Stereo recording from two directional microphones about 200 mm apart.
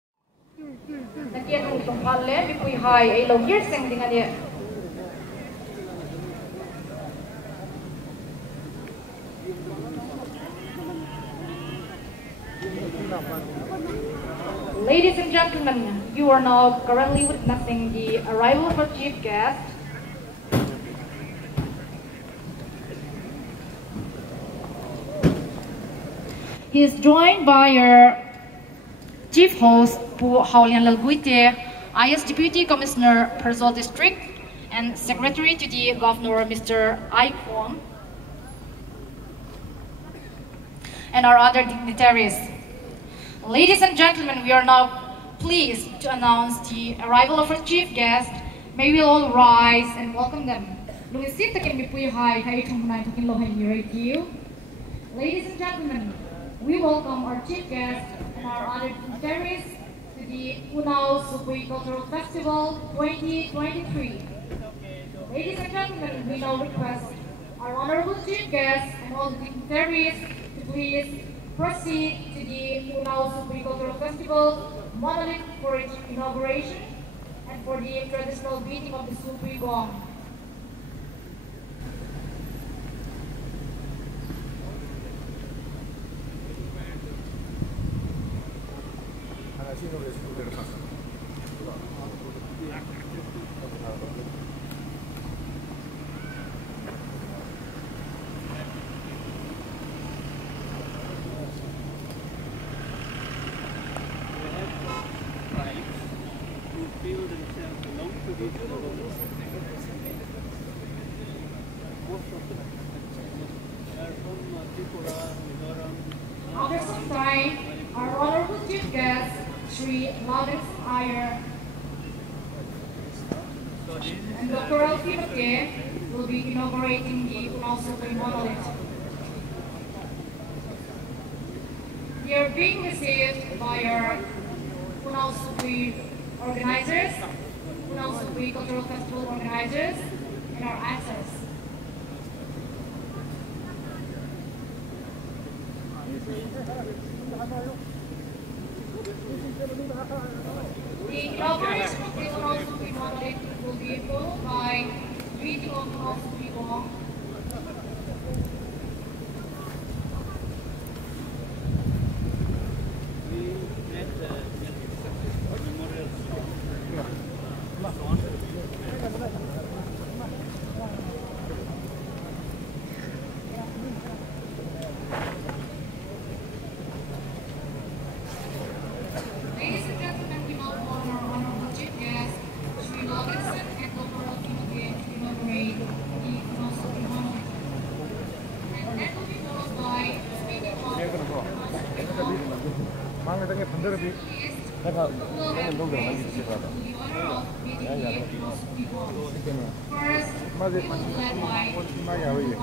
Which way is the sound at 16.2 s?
10° left (ahead or behind).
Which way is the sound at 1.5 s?
5° left (ahead or behind).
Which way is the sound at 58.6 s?
5° left (ahead or behind).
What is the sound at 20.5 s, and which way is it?
Vehicle, 10° left (ahead or behind).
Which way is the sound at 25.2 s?
5° left (ahead or behind).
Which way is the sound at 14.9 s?
10° left (ahead or behind).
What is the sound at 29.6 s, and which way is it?
A woman's voice, 5° left (ahead or behind).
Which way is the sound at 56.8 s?
15° left (ahead or behind).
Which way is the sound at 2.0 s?
10° left (ahead or behind).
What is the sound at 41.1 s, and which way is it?
A woman's voice, 10° left (ahead or behind).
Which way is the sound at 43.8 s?
5° left (ahead or behind).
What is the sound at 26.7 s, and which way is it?
A woman's voice, 10° left (ahead or behind).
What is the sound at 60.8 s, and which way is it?
A woman's voice, 5° left (ahead or behind).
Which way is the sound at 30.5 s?
5° left (ahead or behind).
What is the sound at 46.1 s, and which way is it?
A woman's voice, 5° left (ahead or behind).